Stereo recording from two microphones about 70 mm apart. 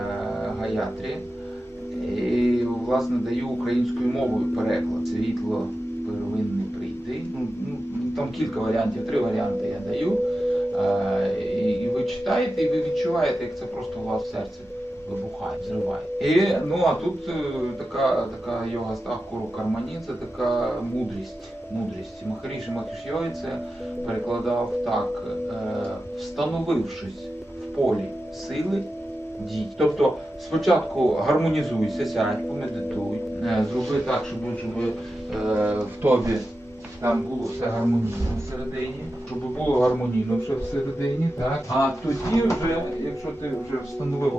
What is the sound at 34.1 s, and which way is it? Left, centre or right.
A man's voice, centre.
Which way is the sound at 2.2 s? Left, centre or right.
Centre.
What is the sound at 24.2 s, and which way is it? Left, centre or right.
A man's voice, centre.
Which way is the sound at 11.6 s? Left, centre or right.
Centre.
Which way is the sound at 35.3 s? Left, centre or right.
Centre.